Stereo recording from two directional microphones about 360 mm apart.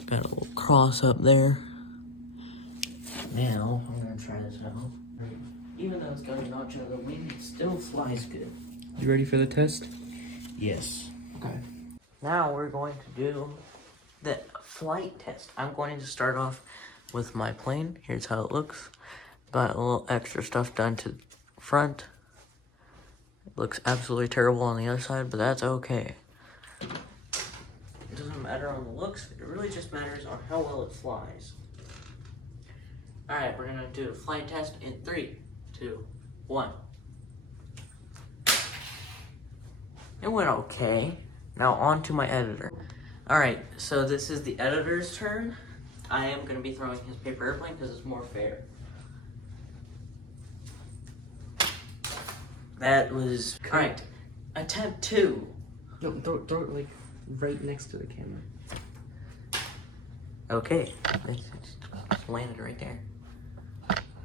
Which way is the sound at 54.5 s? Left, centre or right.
Centre.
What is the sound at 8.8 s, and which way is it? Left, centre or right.
Speech, right.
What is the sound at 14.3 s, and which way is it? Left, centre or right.
Speech, centre.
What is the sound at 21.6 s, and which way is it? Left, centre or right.
Speech, centre.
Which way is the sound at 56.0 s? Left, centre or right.
Right.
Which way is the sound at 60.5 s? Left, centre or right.
Centre.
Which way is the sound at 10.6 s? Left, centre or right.
Left.